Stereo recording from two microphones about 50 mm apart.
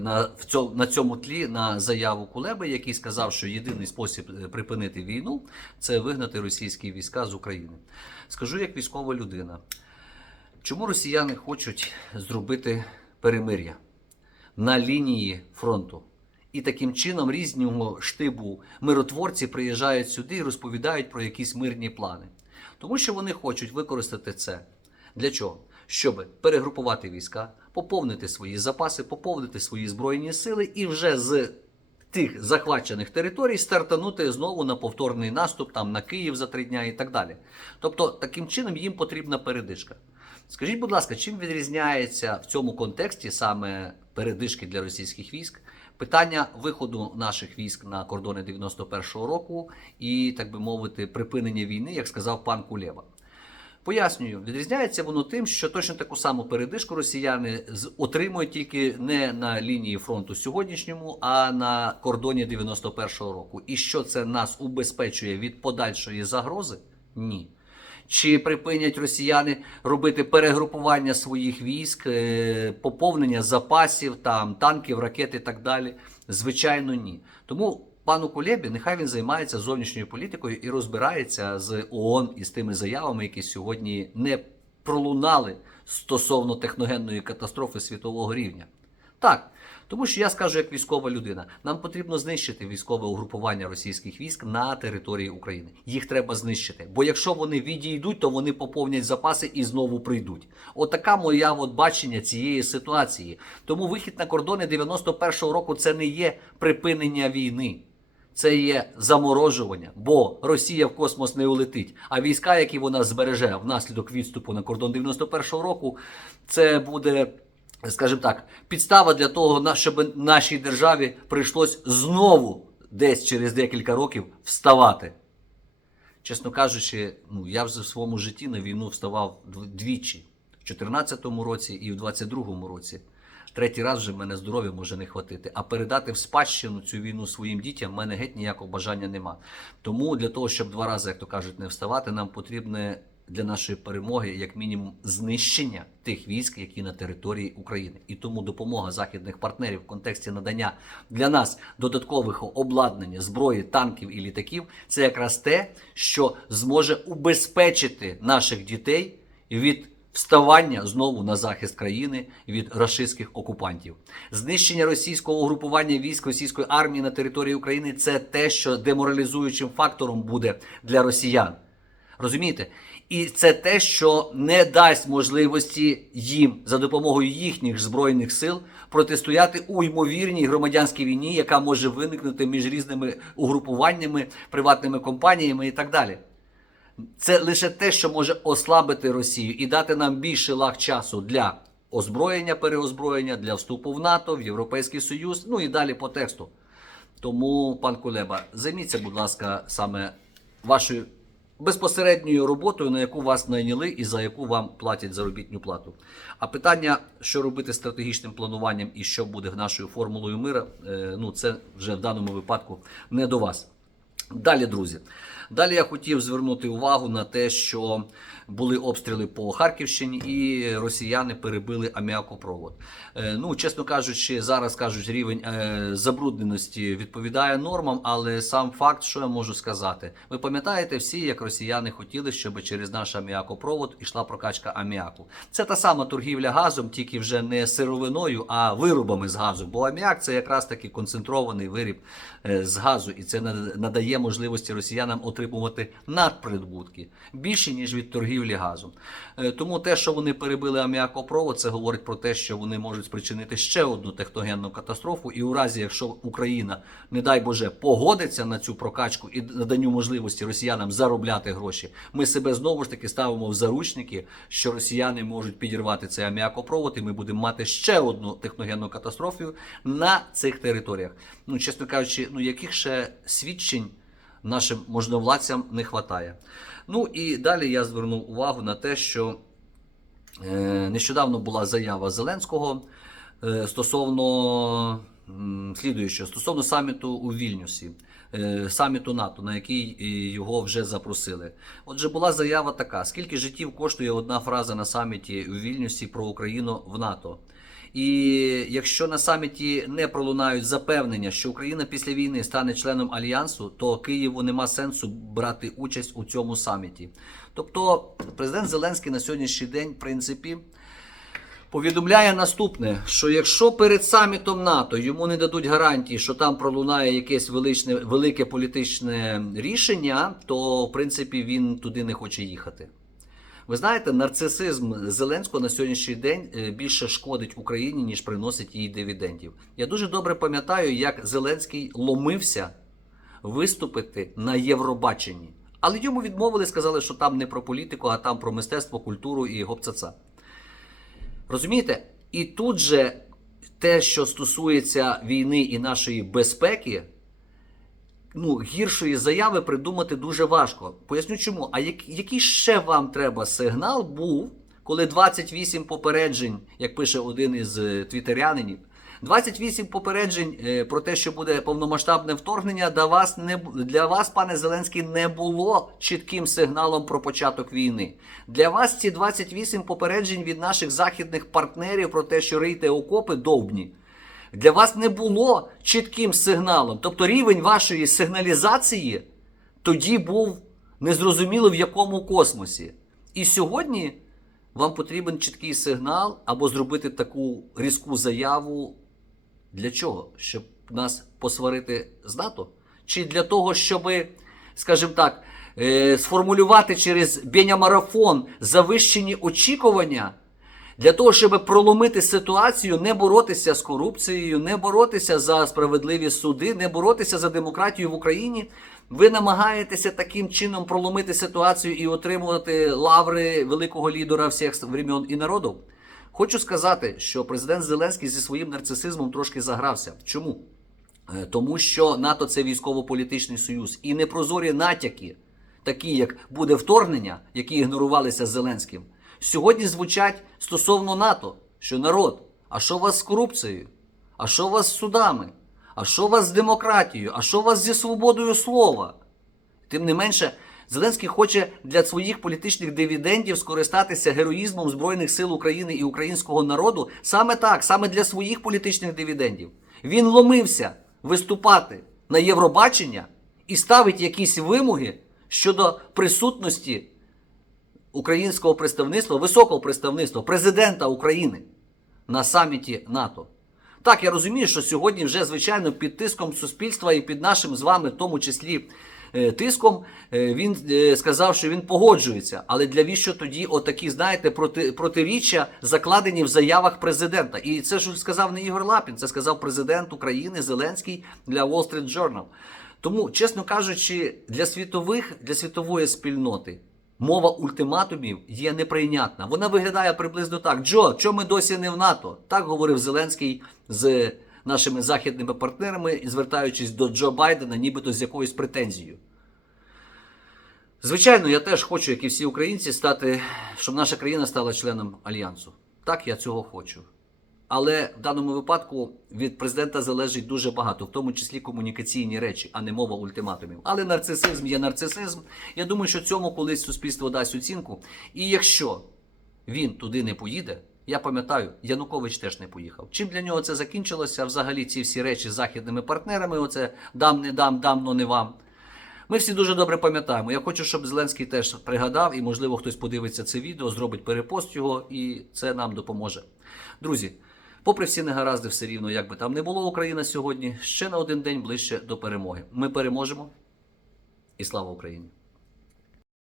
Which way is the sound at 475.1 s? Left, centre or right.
Right.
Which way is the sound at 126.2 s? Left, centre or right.
Right.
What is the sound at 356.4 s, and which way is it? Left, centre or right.
Speech, right.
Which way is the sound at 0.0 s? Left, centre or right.
Right.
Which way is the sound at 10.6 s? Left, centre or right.
Right.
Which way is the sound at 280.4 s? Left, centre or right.
Right.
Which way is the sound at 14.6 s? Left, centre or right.
Right.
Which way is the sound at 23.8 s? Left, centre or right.
Right.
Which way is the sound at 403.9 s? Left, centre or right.
Right.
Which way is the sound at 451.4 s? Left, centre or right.
Right.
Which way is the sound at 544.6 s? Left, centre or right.
Right.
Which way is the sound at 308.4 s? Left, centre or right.
Centre.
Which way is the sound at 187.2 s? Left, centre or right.
Right.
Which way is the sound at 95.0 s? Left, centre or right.
Right.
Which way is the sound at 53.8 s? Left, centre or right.
Right.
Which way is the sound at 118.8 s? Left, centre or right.
Right.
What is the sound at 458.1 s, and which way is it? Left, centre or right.
Speech, right.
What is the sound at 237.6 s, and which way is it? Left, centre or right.
A man's voice, right.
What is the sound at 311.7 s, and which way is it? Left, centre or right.
Speech, right.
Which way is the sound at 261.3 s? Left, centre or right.
Centre.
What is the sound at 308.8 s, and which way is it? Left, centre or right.
Speech, centre.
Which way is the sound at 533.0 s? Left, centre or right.
Centre.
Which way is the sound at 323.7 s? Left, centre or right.
Right.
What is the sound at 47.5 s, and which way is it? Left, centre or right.
Speech, right.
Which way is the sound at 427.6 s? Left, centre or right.
Right.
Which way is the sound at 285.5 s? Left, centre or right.
Right.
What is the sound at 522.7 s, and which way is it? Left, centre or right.
Speech, right.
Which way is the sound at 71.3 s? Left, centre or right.
Right.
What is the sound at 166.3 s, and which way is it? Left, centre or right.
Speech, right.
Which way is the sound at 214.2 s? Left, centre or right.
Right.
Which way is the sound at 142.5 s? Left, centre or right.
Right.